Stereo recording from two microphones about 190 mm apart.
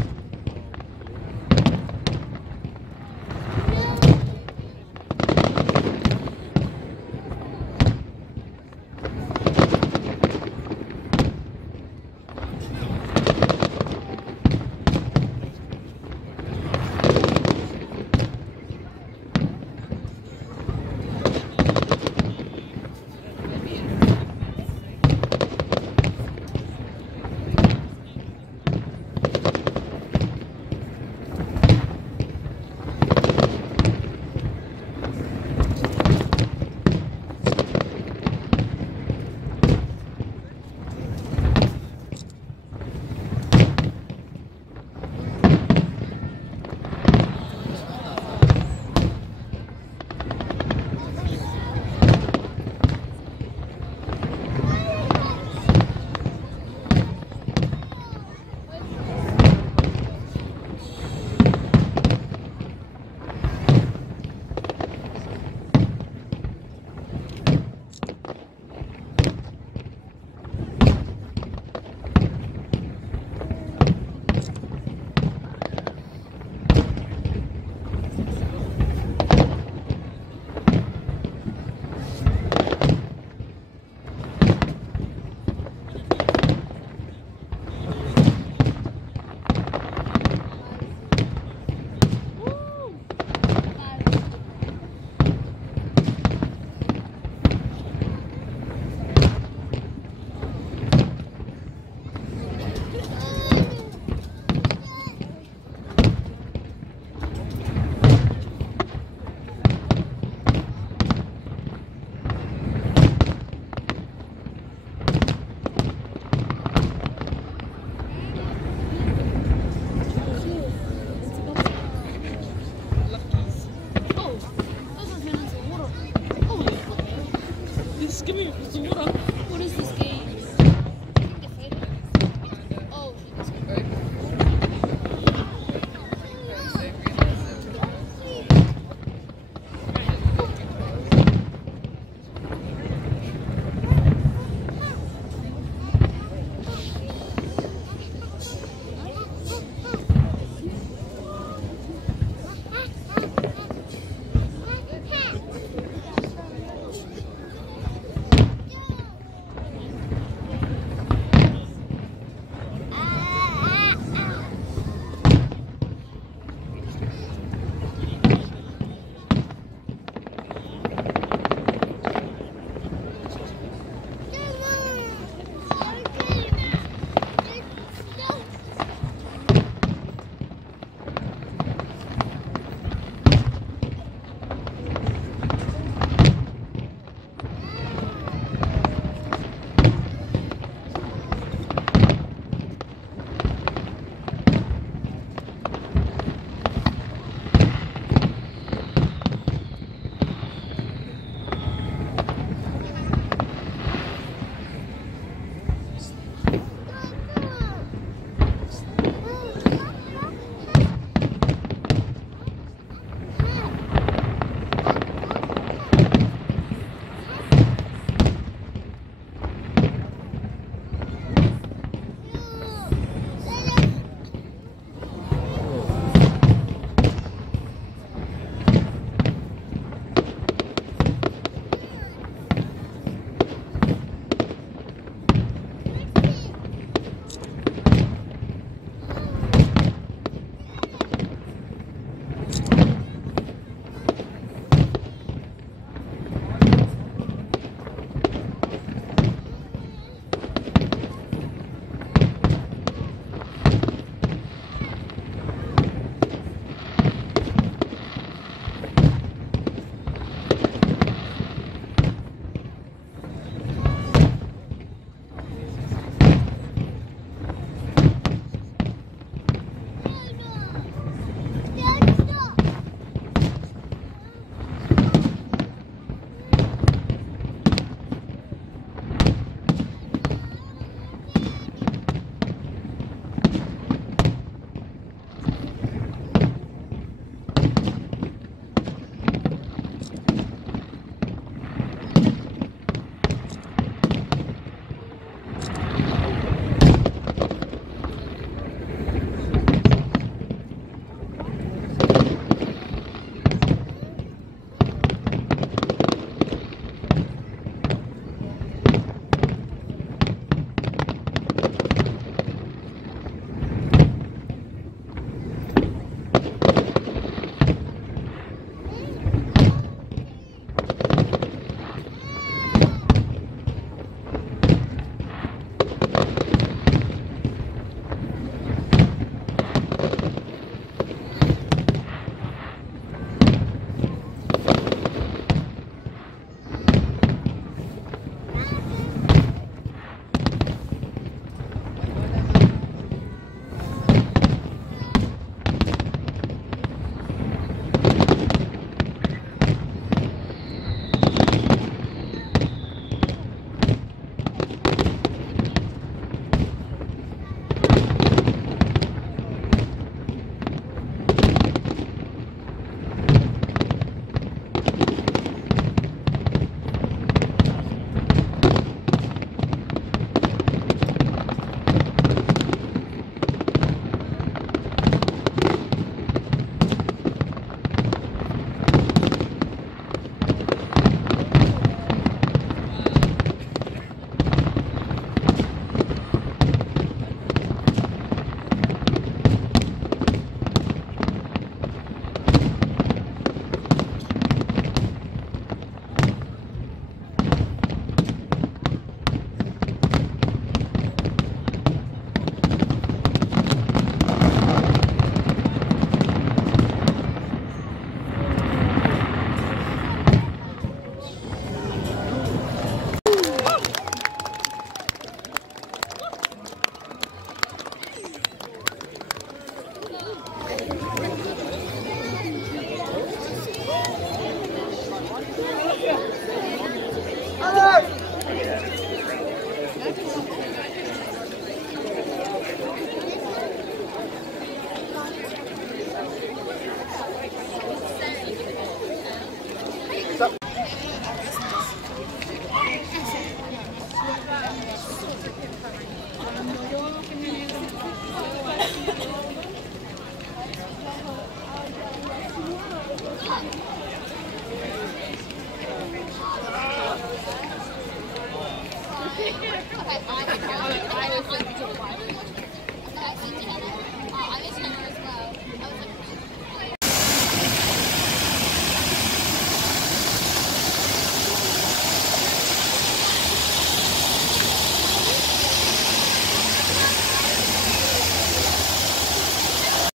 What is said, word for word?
Give me your water. What is this game? Oh,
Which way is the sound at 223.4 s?
20° right (ahead or behind).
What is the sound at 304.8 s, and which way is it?
Fireworks, centre (ahead or behind).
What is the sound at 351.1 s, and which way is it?
Fireworks, 25° left (ahead or behind).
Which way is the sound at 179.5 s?
Centre (ahead or behind).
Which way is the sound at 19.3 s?
Centre (ahead or behind).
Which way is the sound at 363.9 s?
Centre (ahead or behind).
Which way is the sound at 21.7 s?
25° left (ahead or behind).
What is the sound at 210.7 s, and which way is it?
Music, centre (ahead or behind).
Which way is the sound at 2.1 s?
5° right (ahead or behind).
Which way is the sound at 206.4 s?
10° right (ahead or behind).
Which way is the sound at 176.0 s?
20° left (ahead or behind).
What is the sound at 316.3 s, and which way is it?
Fireworks, 25° left (ahead or behind).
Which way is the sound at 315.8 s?
Centre (ahead or behind).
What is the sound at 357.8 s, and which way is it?
Fireworks, 30° left (ahead or behind).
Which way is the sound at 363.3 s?
Centre (ahead or behind).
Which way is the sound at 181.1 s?
15° left (ahead or behind).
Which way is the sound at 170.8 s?
Centre (ahead or behind).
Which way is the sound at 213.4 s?
5° right (ahead or behind).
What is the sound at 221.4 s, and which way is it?
Music, centre (ahead or behind).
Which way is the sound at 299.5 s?
Centre (ahead or behind).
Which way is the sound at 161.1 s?
5° right (ahead or behind).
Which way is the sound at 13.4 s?
25° left (ahead or behind).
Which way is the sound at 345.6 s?
Centre (ahead or behind).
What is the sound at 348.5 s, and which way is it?
Fireworks, centre (ahead or behind).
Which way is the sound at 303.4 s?
Centre (ahead or behind).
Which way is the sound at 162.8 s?
30° right (ahead or behind).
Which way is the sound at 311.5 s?
20° left (ahead or behind).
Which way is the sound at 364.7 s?
25° left (ahead or behind).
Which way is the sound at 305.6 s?
20° left (ahead or behind).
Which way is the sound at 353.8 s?
Centre (ahead or behind).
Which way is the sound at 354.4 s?
25° left (ahead or behind).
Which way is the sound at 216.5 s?
45° left (ahead or behind).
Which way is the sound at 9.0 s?
20° left (ahead or behind).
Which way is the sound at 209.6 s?
10° right (ahead or behind).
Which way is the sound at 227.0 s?
Centre (ahead or behind).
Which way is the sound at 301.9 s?
20° left (ahead or behind).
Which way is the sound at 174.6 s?
25° right (ahead or behind).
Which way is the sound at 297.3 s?
20° left (ahead or behind).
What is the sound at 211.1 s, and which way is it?
Fireworks, centre (ahead or behind).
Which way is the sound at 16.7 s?
20° left (ahead or behind).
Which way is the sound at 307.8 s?
Centre (ahead or behind).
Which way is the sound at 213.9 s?
Centre (ahead or behind).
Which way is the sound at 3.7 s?
25° right (ahead or behind).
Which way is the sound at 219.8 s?
Centre (ahead or behind).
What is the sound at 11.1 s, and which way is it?
Fireworks, 5° right (ahead or behind).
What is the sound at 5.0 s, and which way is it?
Fireworks, 20° left (ahead or behind).